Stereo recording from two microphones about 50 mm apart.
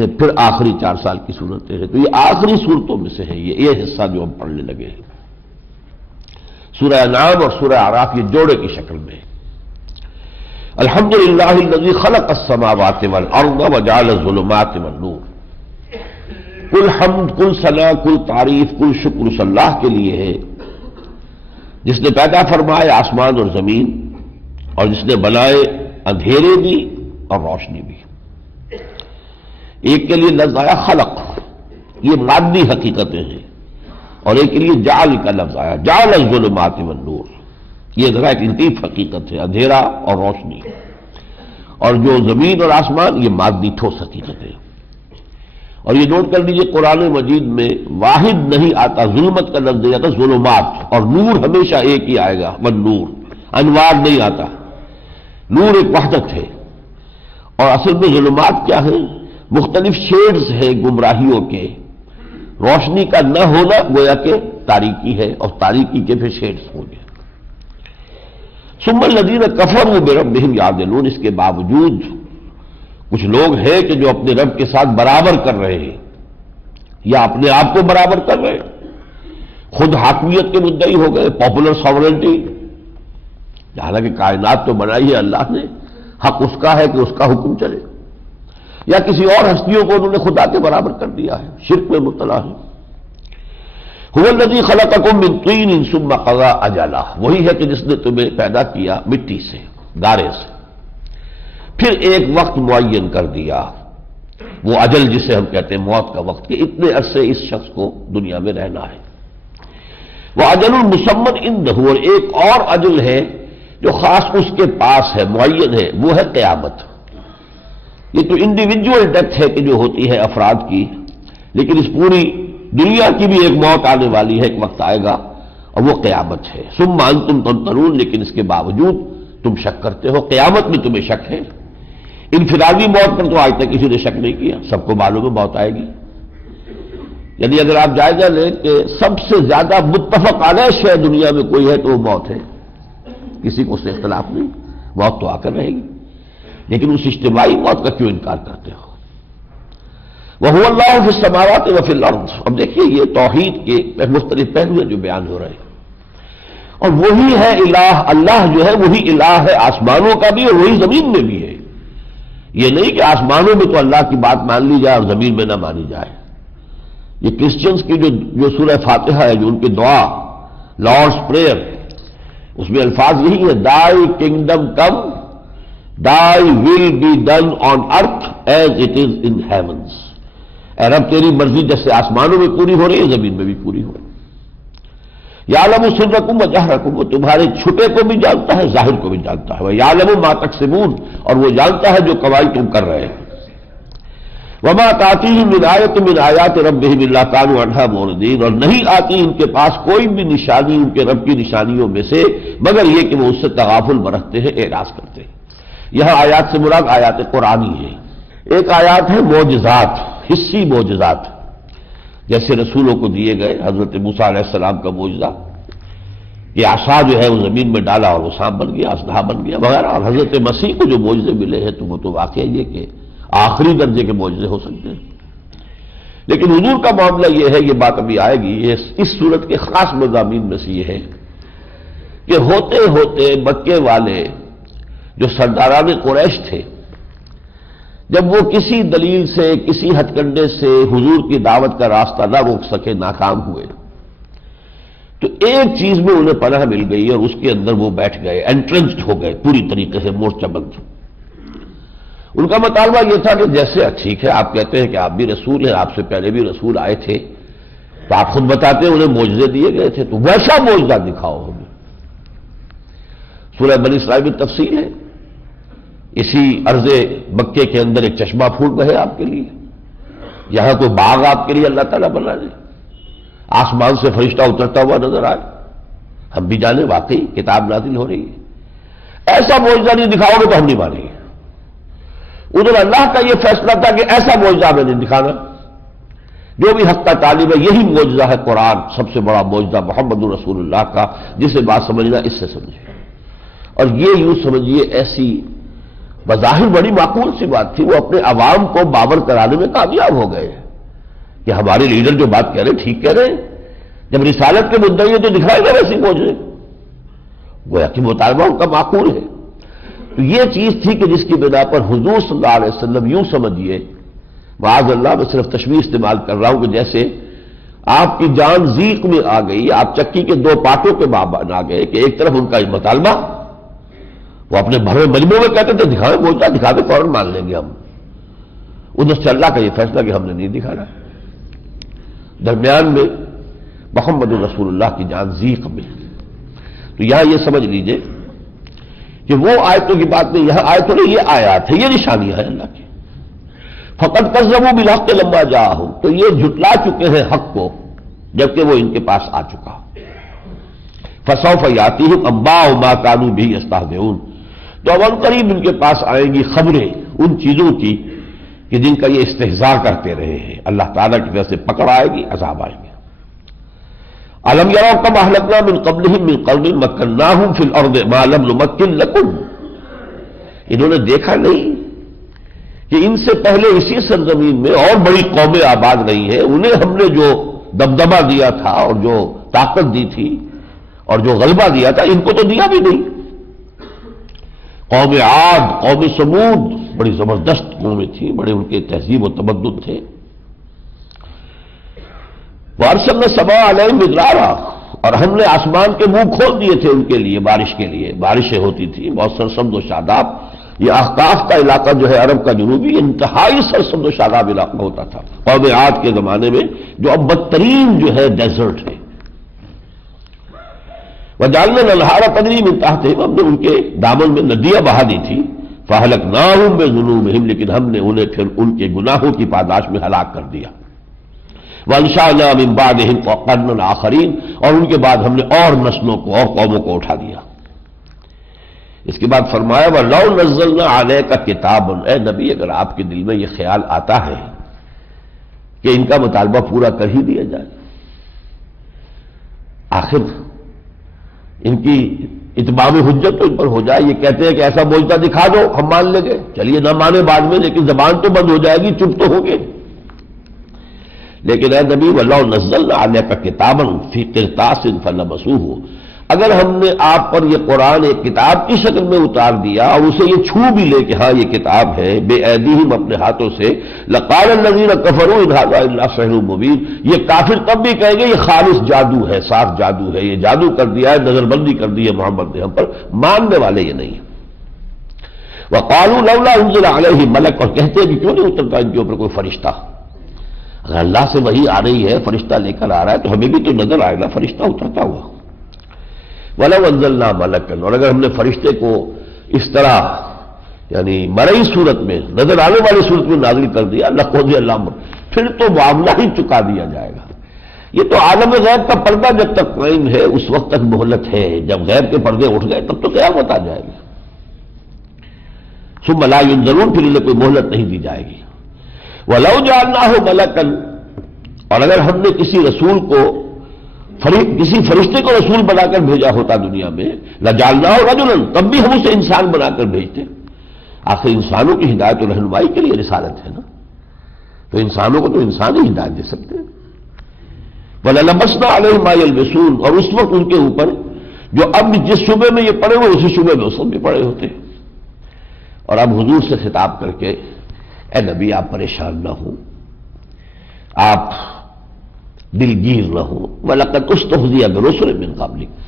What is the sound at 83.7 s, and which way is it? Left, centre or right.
A man's voice, right.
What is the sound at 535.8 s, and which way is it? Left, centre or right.
A man's voice, right.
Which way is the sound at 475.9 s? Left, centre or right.
Right.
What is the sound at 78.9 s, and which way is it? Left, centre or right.
A man's voice, right.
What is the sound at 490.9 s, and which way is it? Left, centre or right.
A man's voice, right.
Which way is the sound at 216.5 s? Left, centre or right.
Right.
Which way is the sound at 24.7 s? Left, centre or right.
Right.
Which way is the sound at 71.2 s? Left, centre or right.
Right.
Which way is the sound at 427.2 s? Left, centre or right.
Right.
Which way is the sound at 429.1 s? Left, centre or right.
Right.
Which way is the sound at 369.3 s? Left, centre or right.
Right.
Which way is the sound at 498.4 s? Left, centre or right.
Right.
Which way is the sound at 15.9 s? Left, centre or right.
Right.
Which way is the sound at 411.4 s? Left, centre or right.
Right.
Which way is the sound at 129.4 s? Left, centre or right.
Right.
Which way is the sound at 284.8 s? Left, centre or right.
Right.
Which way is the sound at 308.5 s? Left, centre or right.
Right.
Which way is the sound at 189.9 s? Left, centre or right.
Right.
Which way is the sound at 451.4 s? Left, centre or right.
Right.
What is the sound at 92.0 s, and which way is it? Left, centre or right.
A man's voice, right.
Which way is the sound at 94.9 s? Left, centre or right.
Right.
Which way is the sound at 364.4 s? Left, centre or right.
Right.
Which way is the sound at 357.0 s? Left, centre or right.
Right.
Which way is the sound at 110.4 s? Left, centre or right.
Right.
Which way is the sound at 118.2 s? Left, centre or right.
Right.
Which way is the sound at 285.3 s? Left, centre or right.
Right.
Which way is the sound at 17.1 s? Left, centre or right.
Right.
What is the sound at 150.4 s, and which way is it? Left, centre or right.
A man's voice, right.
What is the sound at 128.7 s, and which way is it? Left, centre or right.
A man's voice, right.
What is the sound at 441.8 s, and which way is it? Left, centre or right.
A man's voice, right.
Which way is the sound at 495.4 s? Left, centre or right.
Right.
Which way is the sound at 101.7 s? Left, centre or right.
Right.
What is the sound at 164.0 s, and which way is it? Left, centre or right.
A man's voice, right.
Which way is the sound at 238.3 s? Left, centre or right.
Right.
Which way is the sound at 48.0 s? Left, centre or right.
Right.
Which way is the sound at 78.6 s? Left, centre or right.
Right.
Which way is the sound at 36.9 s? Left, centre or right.
Right.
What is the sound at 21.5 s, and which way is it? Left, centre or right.
A man's voice, right.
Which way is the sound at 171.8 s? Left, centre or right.
Right.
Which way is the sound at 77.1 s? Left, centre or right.
Right.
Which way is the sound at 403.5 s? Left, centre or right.
Right.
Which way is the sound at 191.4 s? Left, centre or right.
Right.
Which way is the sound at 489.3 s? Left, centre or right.
Right.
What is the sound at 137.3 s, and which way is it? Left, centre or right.
A man's voice, right.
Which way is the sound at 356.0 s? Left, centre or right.
Right.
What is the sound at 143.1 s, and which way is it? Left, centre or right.
A man's voice, right.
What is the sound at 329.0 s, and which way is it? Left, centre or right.
A man's voice, right.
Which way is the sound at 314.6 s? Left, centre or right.
Right.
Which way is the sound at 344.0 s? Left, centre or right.
Right.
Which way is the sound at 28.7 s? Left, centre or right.
Right.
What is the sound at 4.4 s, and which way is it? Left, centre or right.
A man's voice, right.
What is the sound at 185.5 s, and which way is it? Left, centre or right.
A man's voice, right.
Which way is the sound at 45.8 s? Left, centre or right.
Right.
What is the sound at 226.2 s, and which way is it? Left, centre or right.
A man's voice, right.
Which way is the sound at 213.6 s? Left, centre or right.
Right.